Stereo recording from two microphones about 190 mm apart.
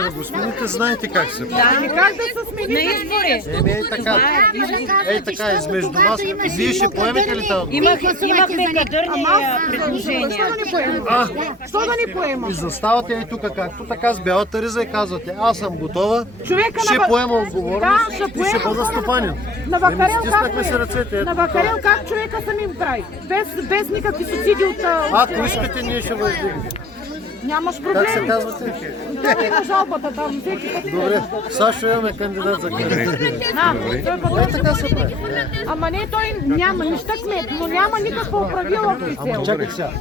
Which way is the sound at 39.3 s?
25° right (ahead or behind).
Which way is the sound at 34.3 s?
20° right (ahead or behind).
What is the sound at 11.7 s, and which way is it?
Speech, 15° right (ahead or behind).